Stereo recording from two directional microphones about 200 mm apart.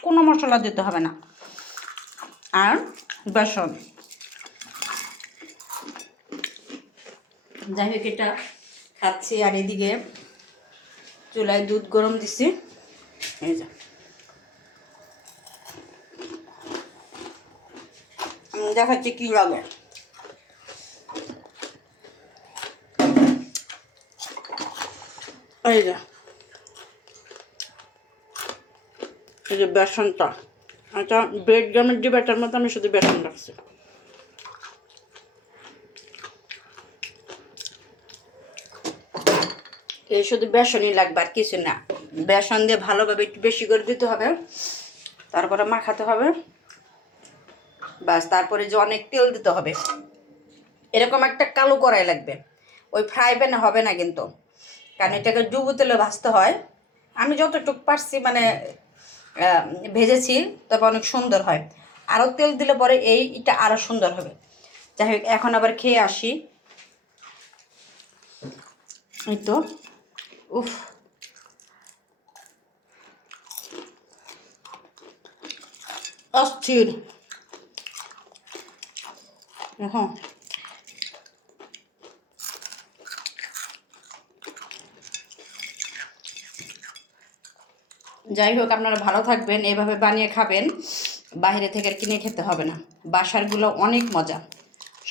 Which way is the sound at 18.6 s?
15° left (ahead or behind).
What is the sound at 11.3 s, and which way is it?
Speech, 15° left (ahead or behind).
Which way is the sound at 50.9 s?
10° left (ahead or behind).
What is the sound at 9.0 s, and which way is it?
A woman's voice, 25° left (ahead or behind).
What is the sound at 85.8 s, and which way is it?
Drip, 50° right (ahead or behind).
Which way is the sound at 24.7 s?
20° left (ahead or behind).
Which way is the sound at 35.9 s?
10° left (ahead or behind).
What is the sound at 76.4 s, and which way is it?
Speech, 15° left (ahead or behind).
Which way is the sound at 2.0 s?
10° left (ahead or behind).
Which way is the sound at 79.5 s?
10° left (ahead or behind).